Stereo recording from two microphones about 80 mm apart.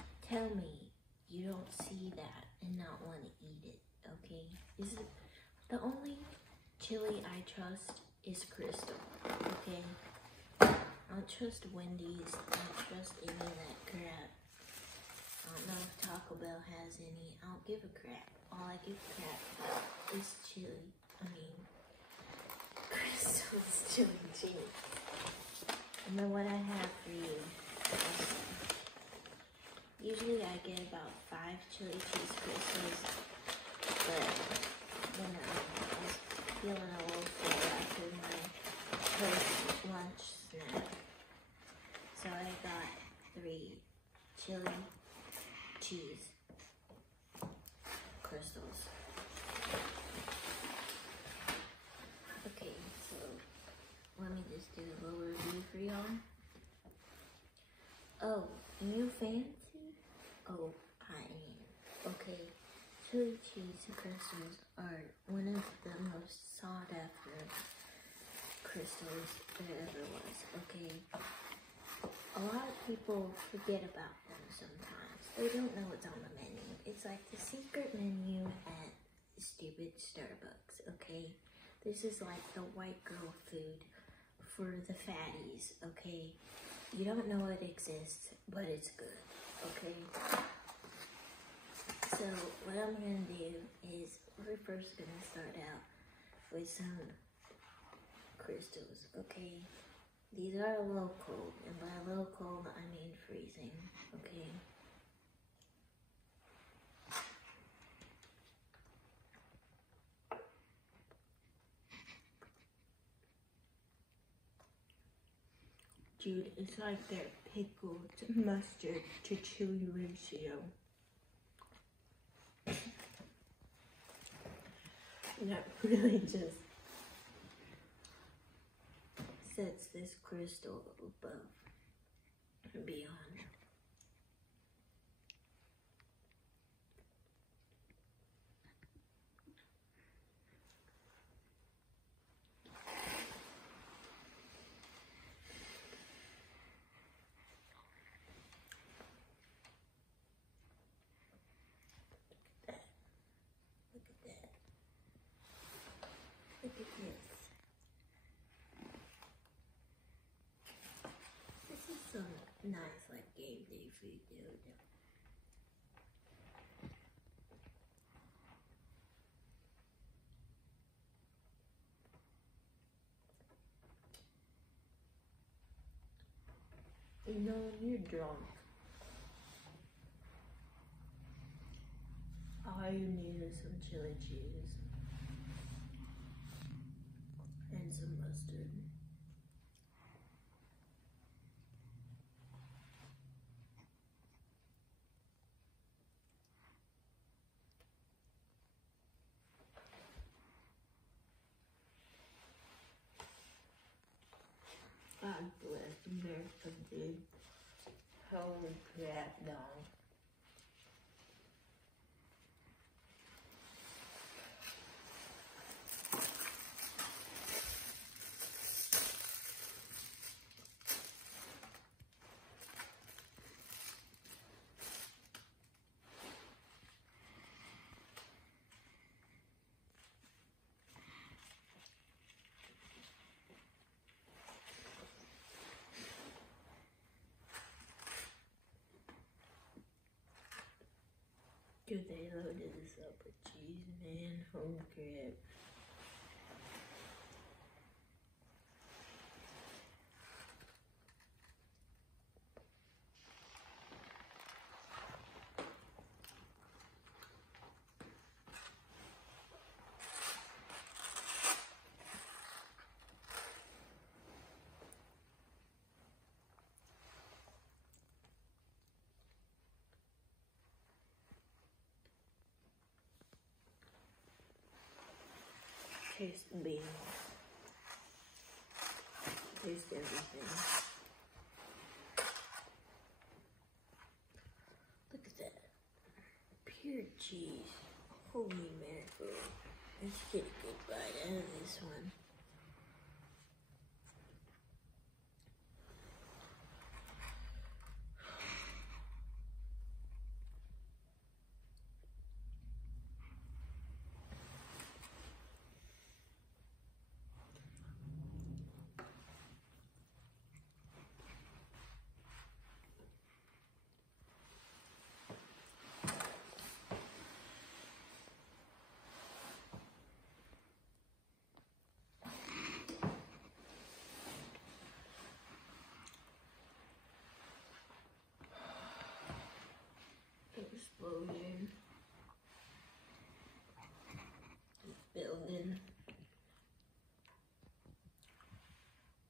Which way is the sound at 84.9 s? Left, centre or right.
Right.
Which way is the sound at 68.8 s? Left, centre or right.
Centre.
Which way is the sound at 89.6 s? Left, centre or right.
Centre.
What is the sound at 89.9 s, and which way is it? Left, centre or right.
Speech, right.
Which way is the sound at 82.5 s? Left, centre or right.
Right.